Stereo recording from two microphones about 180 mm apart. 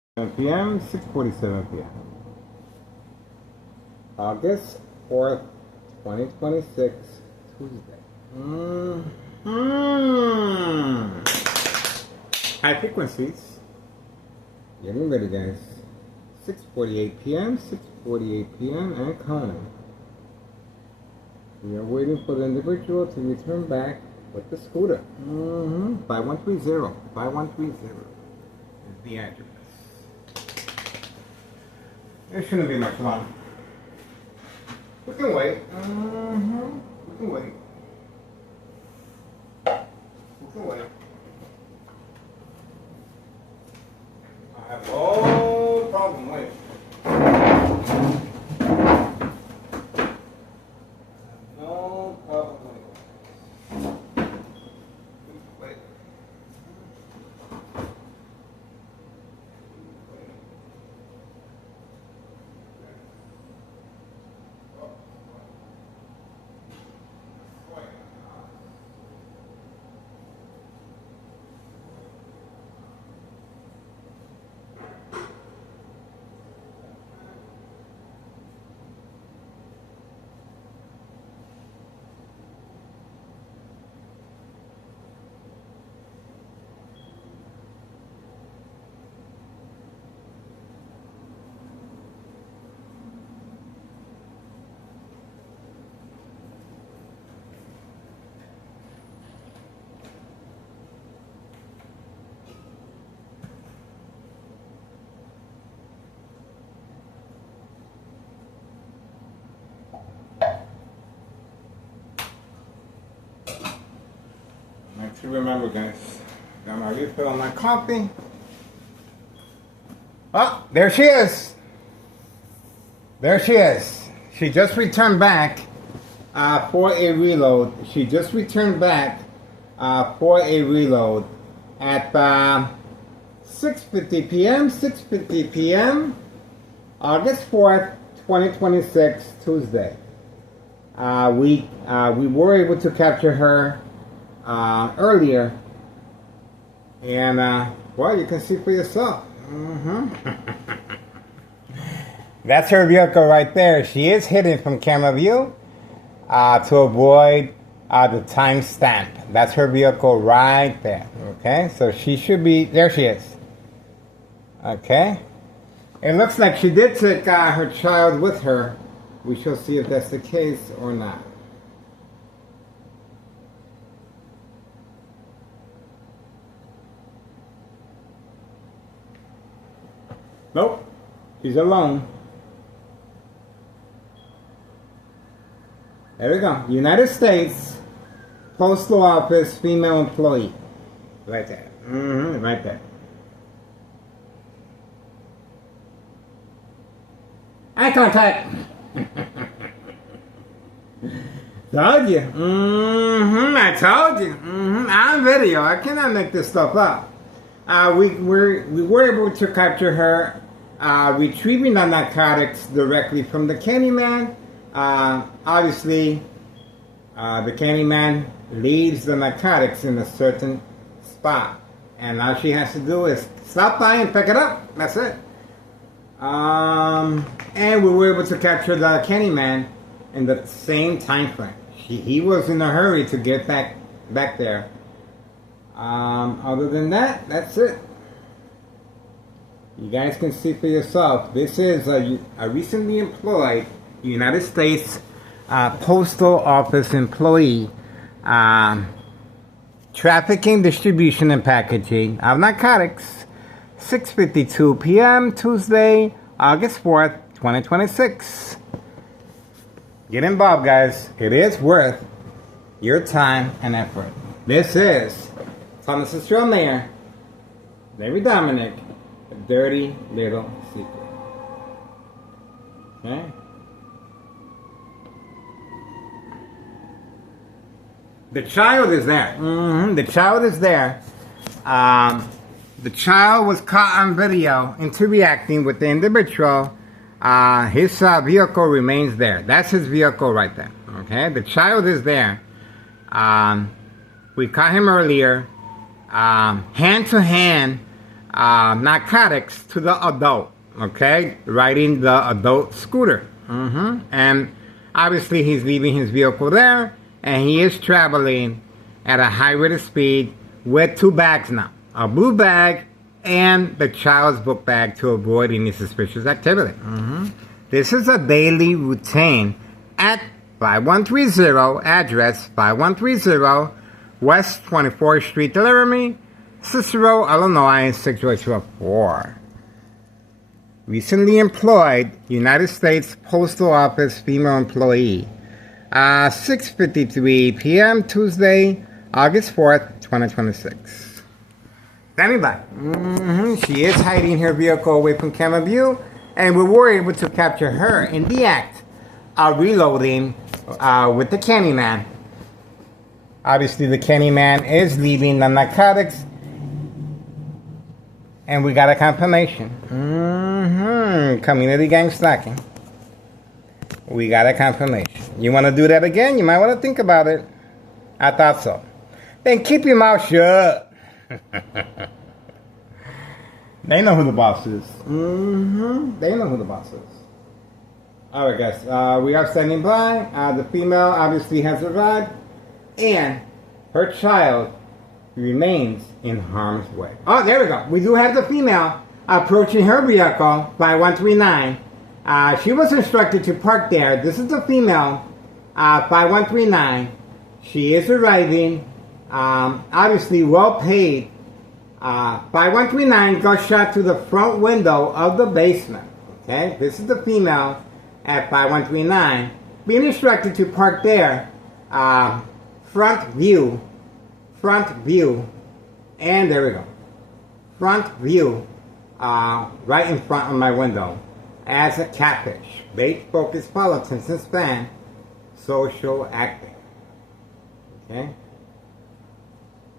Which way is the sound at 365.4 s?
60° left (ahead or behind).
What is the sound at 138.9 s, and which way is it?
Speech, 25° left (ahead or behind).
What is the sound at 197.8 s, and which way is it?
A man's voice, 25° left (ahead or behind).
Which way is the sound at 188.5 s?
25° left (ahead or behind).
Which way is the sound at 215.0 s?
20° left (ahead or behind).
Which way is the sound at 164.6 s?
20° left (ahead or behind).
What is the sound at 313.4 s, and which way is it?
Speech, 10° right (ahead or behind).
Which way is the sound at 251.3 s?
5° right (ahead or behind).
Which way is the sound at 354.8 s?
15° left (ahead or behind).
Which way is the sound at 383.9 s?
25° left (ahead or behind).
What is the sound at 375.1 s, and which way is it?
Speech, 20° left (ahead or behind).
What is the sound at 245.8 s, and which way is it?
Speech, 5° right (ahead or behind).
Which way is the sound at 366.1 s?
Centre (ahead or behind).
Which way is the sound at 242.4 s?
15° left (ahead or behind).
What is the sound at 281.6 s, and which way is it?
Speech, 5° left (ahead or behind).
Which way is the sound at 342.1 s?
5° right (ahead or behind).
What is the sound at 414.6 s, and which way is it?
Speech, 15° left (ahead or behind).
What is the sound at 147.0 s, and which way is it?
Speech, 20° left (ahead or behind).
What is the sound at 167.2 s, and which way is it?
Speech, 20° left (ahead or behind).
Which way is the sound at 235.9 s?
25° left (ahead or behind).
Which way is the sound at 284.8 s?
15° right (ahead or behind).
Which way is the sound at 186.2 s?
25° left (ahead or behind).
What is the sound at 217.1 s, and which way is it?
Speech, 20° left (ahead or behind).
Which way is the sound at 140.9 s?
25° left (ahead or behind).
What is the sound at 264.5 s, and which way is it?
Speech, 20° left (ahead or behind).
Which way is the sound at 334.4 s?
5° left (ahead or behind).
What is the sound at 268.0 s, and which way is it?
Speech, 20° left (ahead or behind).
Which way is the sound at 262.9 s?
20° right (ahead or behind).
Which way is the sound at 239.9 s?
25° left (ahead or behind).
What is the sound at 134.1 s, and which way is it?
Speech, 25° left (ahead or behind).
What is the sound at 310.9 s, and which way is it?
Speech, 10° right (ahead or behind).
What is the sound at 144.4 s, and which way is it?
Speech, 25° left (ahead or behind).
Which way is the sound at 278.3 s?
10° left (ahead or behind).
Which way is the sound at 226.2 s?
15° left (ahead or behind).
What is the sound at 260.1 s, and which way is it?
Speech, 10° right (ahead or behind).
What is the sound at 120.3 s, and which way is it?
Speech, 15° left (ahead or behind).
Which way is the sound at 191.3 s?
15° left (ahead or behind).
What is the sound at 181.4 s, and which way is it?
Speech, 25° left (ahead or behind).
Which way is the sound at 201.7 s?
25° left (ahead or behind).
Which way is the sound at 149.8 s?
15° left (ahead or behind).